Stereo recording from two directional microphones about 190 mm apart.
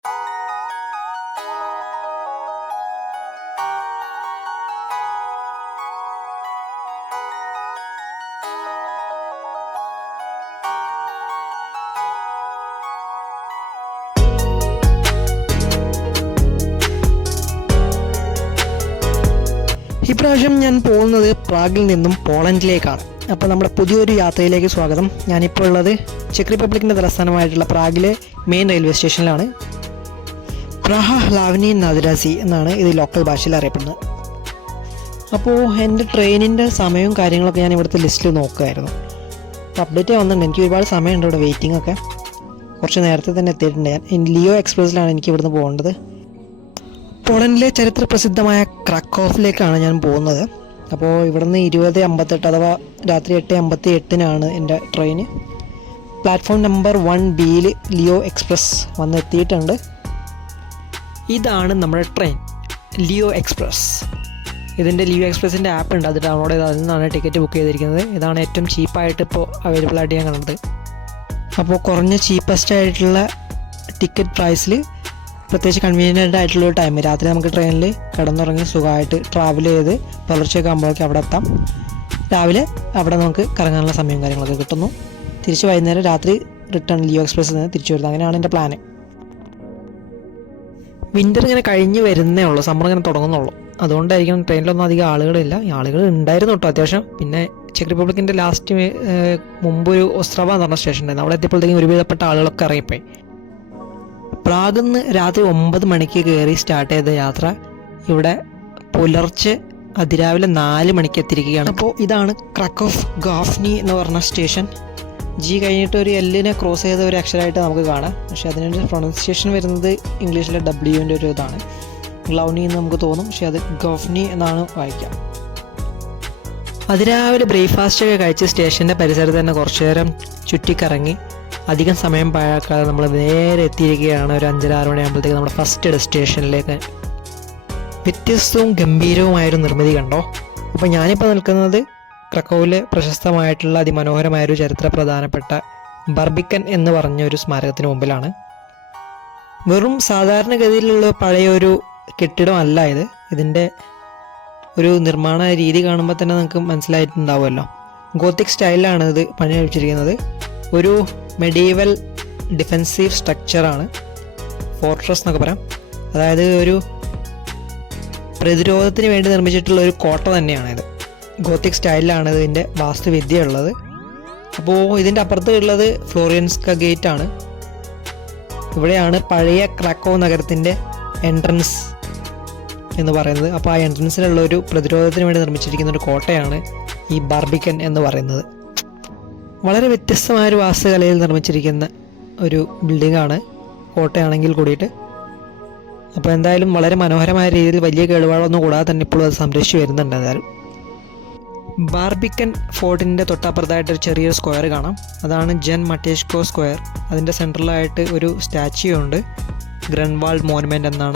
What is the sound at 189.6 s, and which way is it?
A man's voice, 50° left (ahead or behind).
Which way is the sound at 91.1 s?
60° left (ahead or behind).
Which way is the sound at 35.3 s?
35° left (ahead or behind).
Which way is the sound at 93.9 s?
55° left (ahead or behind).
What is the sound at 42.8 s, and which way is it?
Speech, 35° left (ahead or behind).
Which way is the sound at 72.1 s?
45° left (ahead or behind).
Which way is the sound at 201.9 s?
65° left (ahead or behind).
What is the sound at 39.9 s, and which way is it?
Speech, 35° left (ahead or behind).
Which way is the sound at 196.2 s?
55° left (ahead or behind).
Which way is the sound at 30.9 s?
55° left (ahead or behind).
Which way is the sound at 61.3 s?
60° left (ahead or behind).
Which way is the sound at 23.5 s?
55° left (ahead or behind).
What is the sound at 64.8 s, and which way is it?
Speech, 60° left (ahead or behind).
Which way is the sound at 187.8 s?
50° left (ahead or behind).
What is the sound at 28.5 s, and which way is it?
Speech, 50° left (ahead or behind).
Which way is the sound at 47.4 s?
55° left (ahead or behind).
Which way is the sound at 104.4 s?
60° left (ahead or behind).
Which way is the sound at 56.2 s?
35° left (ahead or behind).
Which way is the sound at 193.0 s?
60° left (ahead or behind).